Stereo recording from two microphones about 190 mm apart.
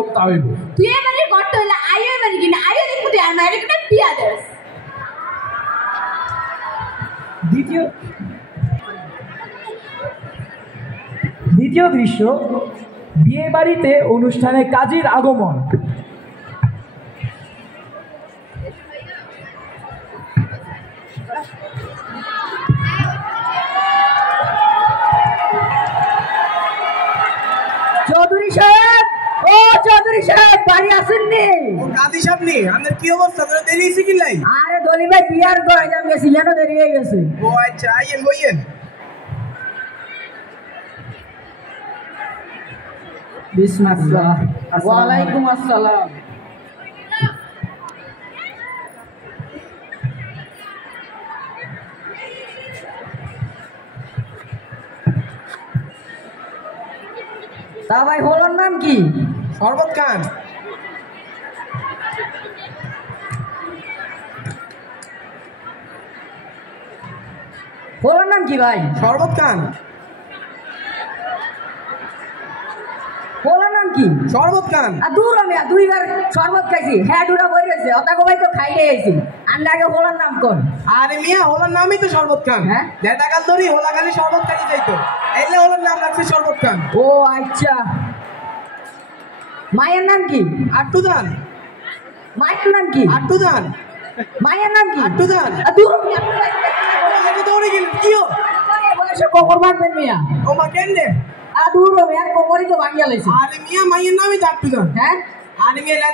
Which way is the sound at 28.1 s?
50° right (ahead or behind).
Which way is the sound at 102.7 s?
50° right (ahead or behind).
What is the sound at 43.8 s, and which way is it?
A man's voice, 45° right (ahead or behind).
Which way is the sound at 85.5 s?
50° right (ahead or behind).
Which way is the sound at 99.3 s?
35° right (ahead or behind).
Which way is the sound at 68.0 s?
50° right (ahead or behind).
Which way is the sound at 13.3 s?
15° right (ahead or behind).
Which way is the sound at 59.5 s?
45° right (ahead or behind).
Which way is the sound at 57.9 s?
45° right (ahead or behind).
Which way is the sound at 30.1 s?
50° right (ahead or behind).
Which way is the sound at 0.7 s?
50° right (ahead or behind).